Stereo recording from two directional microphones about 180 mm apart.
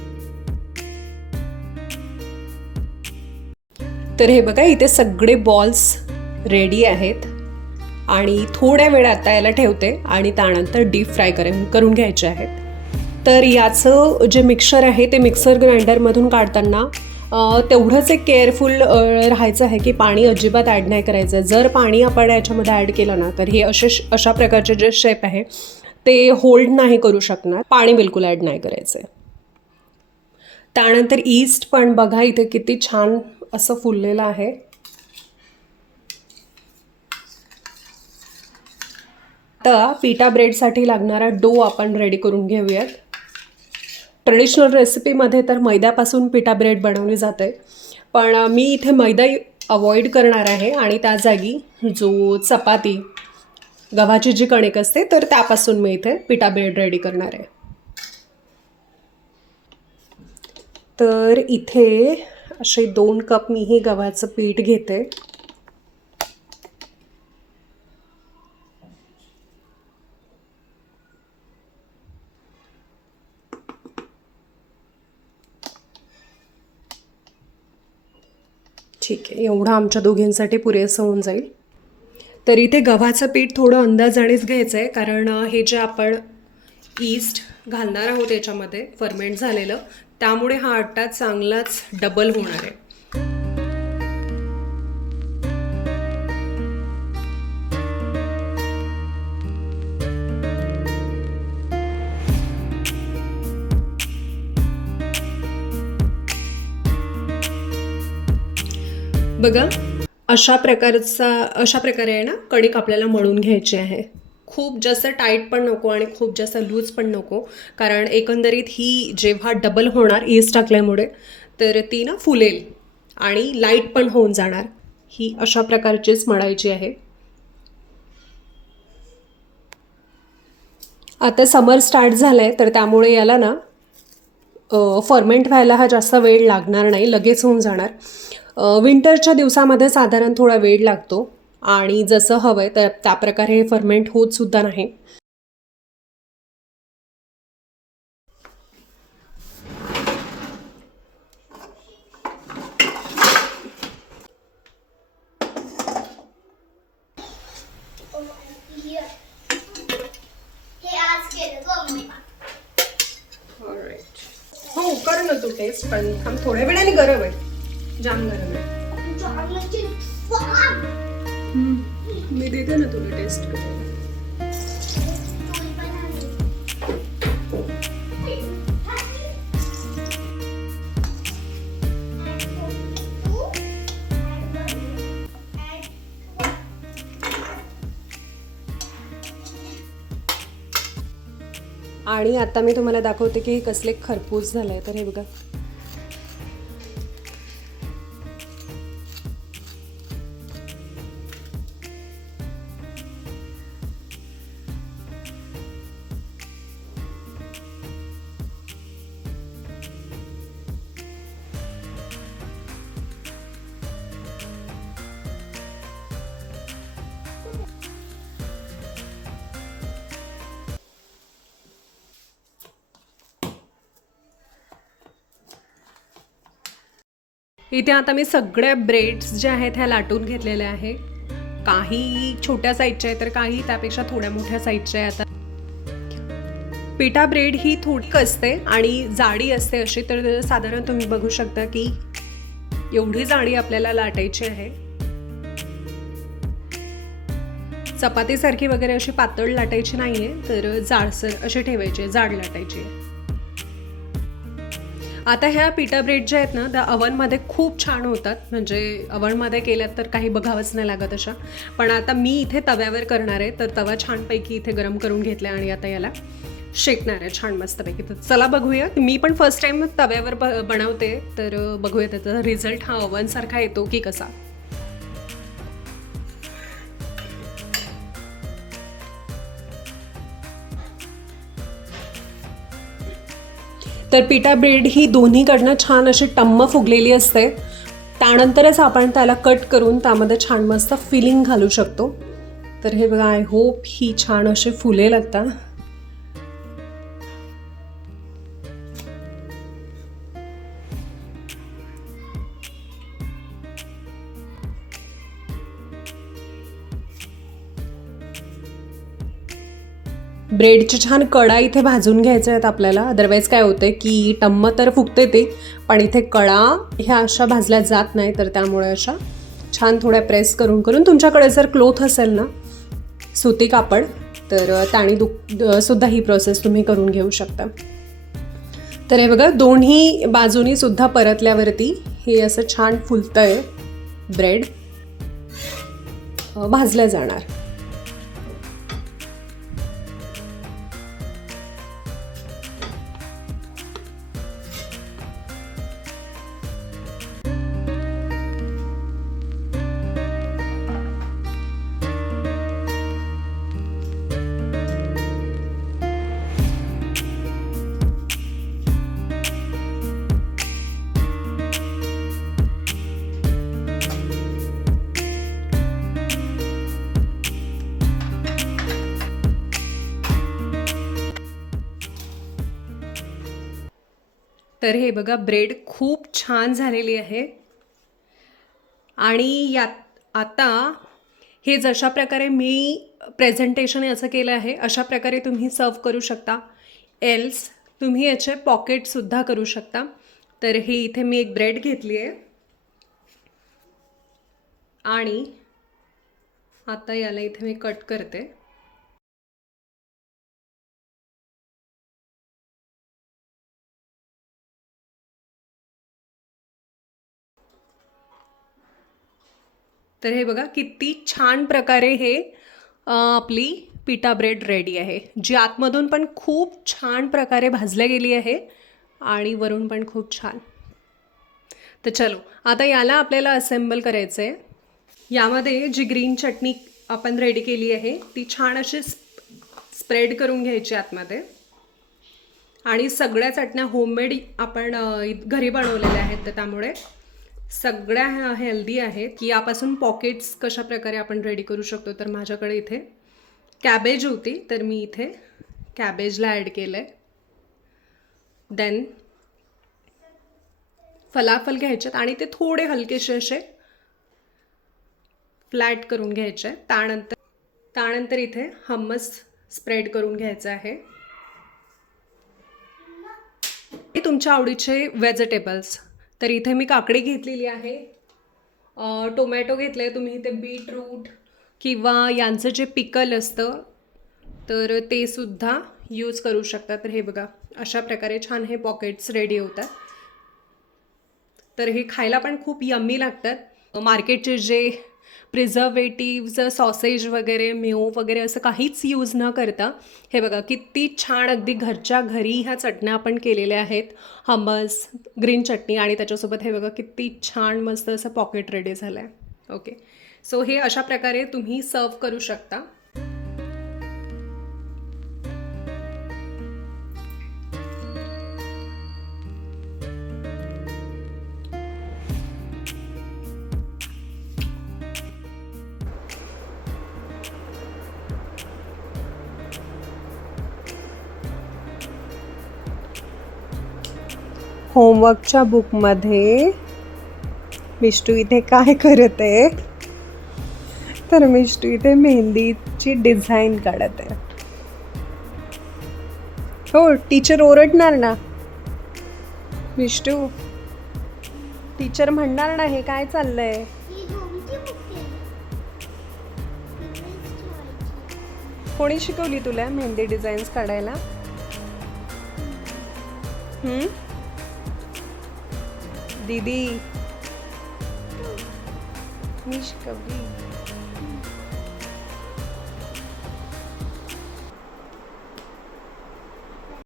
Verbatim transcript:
तर हे बघा इथे सगळे बॉल्स रेडी आहेत आणि थोड्या वेळ आता याला ठेवते आणि त्यानंतर डीप फ्राय करेन करून घ्यायचे आहेत। तर याचं जे मिक्सर आहे ते मिक्सर ग्राइंडरमधून काढताना तेवढंच एक केअरफुल राहायचं आहे की पाणी अजिबात ॲड नाही करायचं आहे। जर पाणी आपण याच्यामध्ये ॲड केलं ना तर हे असे अशा प्रकारचे जे शेप आहे ते होल्ड नाही करू शकणार, पाणी बिलकुल ॲड नाही करायचं आहे। त्यानंतर ईस्ट पण बघा इथे किती छान असं फुललेलं आहे। आता पिटा ब्रेडसाठी लागणारा डो आपण रेडी करून घेऊयात। ट्रेडिशनल रेसिपीमध्ये तर मैद्यापासून पिटा ब्रेड बनवली जाते, पण मी इथे मैदा अवॉइड करणार आहे आणि त्या जागी जो चपाती गव्हाची जी कणिक असते तर त्यापासून मी इथे पिटा ब्रेड रेडी करणार आहे। तर इथे असे दोन कप मी हे गव्हाचं पीठ घेते ठीक आहे, एवढं आमच्या दोघींसाठी पुरेसं होऊन जाईल। तर इथे गव्हाचं पीठ थोडं अंदाजानेच घ्यायचं आहे, कारण हे जे आपण ईस्ट घालणार आहोत त्याच्यामध्ये फर्मेंट झालेलं, त्यामुळे हा आटा चांगलाच डबल होणार आहे। बघा अशा प्रकारचा अशा प्रकारे आहे ना कणिक आपल्याला मळून घ्यायची आहे। खूप जास्त टाईट पण नको आणि खूप जास्त लूज पण नको, कारण एकंदरीत ही जेव्हा डबल होणार ईस्ट टाकल्यामुळे तर ती ना फुलेल आणि लाईट पण होऊन जाणार। ही अशा प्रकारचीच मळायची आहे। आता समर स्टार्ट झालं आहे तर त्यामुळे याला ना फर्मेंट व्हायला हा जास्त वेळ लागणार नाही, लगेच होऊन जाणार। विंटरच्या दिवसामध्ये साधारण थोडा वेळ लागतो आणि जसं हवं आहे तर त्याप्रकारे हे फर्मेंट होत सुद्धा नाही। Here. हे आज केलं गं मम्मी. ऑलराइट. हो कर ना तू टेस्ट पण थांब थोड्या वेळाने गरम आहे. जाम गरम आहे. चॉकलेटची स्वाद. हम्म मी देते ना तुला टेस्ट करायला. आणि आता मी तुम्हाला दाखवते की हे कसले खरपूस झालंय. तर हे बघा इथे आता मी सगळ्या ब्रेड्स ज्या आहेत ह्या लाटून घेतलेल्या आहे. काही छोट्या साईजच्या आहे तर काही त्यापेक्षा थोड्या मोठ्या साईजच्या आहे. आता पिठा ब्रेड ही थोडी असते आणि जाडी असते अशी. तर साधारण तुम्ही बघू शकता की एवढी जाडी आपल्याला लाटायची आहे. चपातीसारखी वगैरे अशी पातळ लाटायची नाहीये तर जाडसर अशी ठेवायची, जाड लाटायची. आता ह्या पिठा ब्रेड ज्या आहेत ना त्या अवनमध्ये खूप छान होतात. म्हणजे अवनमध्ये केल्यात तर काही बघावंच नाही लागत अशा. पण आता मी इथे तव्यावर करणार आहे तर तवा छानपैकी इथे गरम करून घेतला आणि आता याला शेकणार आहे छान मस्तपैकी. तर चला बघूया. मी पण फर्स्ट टाइम तव्यावर ब बनवते तर बघूया त्याचा रिझल्ट हा अवनसारखा येतो की कसा. तर पिठा ब्रेड ही दोन्हीकडनं छान अशी टम्म फुगलेली असते. त्यानंतरच आपण त्याला कट करून त्यामध्ये छान मस्त फिलिंग घालू शकतो. तर हे बघा आय होप ही छान अशी फुलेल आता. ब्रेडच्या छान कडा इथे भाजून घ्यायच्या आहेत आपल्याला, अदरवाईज काय होतं की टम्म तर फुगते ते, पण इथे कडा ह्या अशा भाजल्या जात नाही, तर त्यामुळे अशा छान थोड्या प्रेस करून करून तुमच्याकडे जर क्लोथ असेल ना सुती कापड तर त्याने दुख सुद्धा ही प्रोसेस तुम्ही करून घेऊ शकता. तर हे बघा दोन्ही बाजूनी सुद्धा परतल्यावरती हे असं छान फुलतंय ब्रेड, भाजल्या जाणार. तर हे बघा ब्रेड खूप छान झालेली आहे आणि यात आता हे जशा प्रकारे मी प्रेझेंटेशन याचं केलं आहे अशा प्रकारे तुम्ही सर्व करू शकता. एल्स तुम्ही याचे पॉकेटसुद्धा करू शकता. तर हे इथे मी एक ब्रेड घेतली आहे आणि आता याला इथे मी कट करते. तर हे बघा किती छान प्रकारे हे आपली पिटा ब्रेड रेडी आहे, जी आतमधून पण खूप छान प्रकारे भाजल्या गेली आहे आणि वरून पण खूप छान. तर चलो आता याला आपल्याला असेंबल करायचं आहे. यामध्ये जी ग्रीन चटणी आपण रेडी केली आहे ती छान अशी स्प्रेड करून घ्यायची आतमध्ये आणि सगळ्या चटण्या होममेड आपण घरी बनवलेल्या आहेत, तर त्यामुळे सगळ्या हेल्दी आहेत. की यापासून पॉकेट्स कशा प्रकारे आपण रेडी करू शकतो. तर माझ्याकडे इथे कॅबेज होती तर मी इथे कॅबेजला ॲड केलं आहे. देन फलाफल घ्यायच्यात आणि ते थोडे हलकेसे असे फ्लॅट करून घ्यायचे आहेत. त्यानंतर त्यानंतर इथे हम्मस स्प्रेड करून घ्यायचं आहे. तुमच्या आवडीचे व्हेजिटेबल्स, तर इथे मी काकडी घेतलेली आहे, टोमॅटो घेतलं आहे, तुम्ही इथे बीटरूट किंवा यांचं जे पिकल असतं तर ते सुद्धा यूज करू शकता. तर हे बघा अशा प्रकारे छान हे पॉकेट्स रेडी होतात. तर हे खायला पण खूप यम्मी लागतात. मार्केटचे जे प्रिझर्वेटिव्ज सॉसेज वगैरे मेयो वगैरे असं काहीच यूज न करता हे बघा किती छान अगदी घरच्या घरी ह्या चटण्या आपण केलेल्या आहेत. हमस ग्रीन चटणी आणि त्याच्यासोबत हे बघा किती छान मस्त असं पॉकेट रेडी झालं आहे. ओके, सो हे अशा प्रकारे तुम्ही सर्व करू शकता. होमवर्कच्या बुकमध्ये मिष्टू इथे काय करत आहे, तर मिष्टू इथे मेहंदीची डिझाईन काढत आहे. हो, टीचर ओरडणार ना मिष्टू, टीचर म्हणणार ना हे काय चाललंय. कोणी शिकवली तुला मेहंदी डिझाईन्स काढायला? हम्म दीदी मी शिकवली.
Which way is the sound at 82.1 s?
20° left (ahead or behind).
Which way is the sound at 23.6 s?
30° right (ahead or behind).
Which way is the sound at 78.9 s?
15° right (ahead or behind).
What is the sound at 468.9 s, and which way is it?
Speech, 60° left (ahead or behind).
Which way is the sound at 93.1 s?
Centre (ahead or behind).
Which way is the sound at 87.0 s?
55° left (ahead or behind).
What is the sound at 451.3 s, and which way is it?
Speech, 55° left (ahead or behind).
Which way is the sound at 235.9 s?
Centre (ahead or behind).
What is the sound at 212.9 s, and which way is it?
Music, centre (ahead or behind).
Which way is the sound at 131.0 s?
30° right (ahead or behind).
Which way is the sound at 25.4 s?
25° right (ahead or behind).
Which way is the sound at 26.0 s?
30° right (ahead or behind).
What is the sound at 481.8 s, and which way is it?
A woman's voice, 55° left (ahead or behind).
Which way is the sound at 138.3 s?
30° right (ahead or behind).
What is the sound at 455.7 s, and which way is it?
Speech, 60° left (ahead or behind).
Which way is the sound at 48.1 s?
30° right (ahead or behind).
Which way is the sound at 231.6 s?
50° left (ahead or behind).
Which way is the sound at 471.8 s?
55° left (ahead or behind).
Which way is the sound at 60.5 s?
10° right (ahead or behind).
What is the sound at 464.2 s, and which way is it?
Speech, 55° left (ahead or behind).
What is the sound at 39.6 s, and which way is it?
A woman's voice, 35° right (ahead or behind).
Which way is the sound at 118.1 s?
50° left (ahead or behind).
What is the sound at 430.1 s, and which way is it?
A woman's voice, 65° left (ahead or behind).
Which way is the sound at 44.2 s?
30° right (ahead or behind).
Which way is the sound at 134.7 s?
25° right (ahead or behind).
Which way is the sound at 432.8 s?
60° left (ahead or behind).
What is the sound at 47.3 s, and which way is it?
Speech, 30° right (ahead or behind).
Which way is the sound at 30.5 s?
40° right (ahead or behind).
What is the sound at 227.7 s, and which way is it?
Speech, 60° left (ahead or behind).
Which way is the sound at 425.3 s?
70° left (ahead or behind).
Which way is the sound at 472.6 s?
45° left (ahead or behind).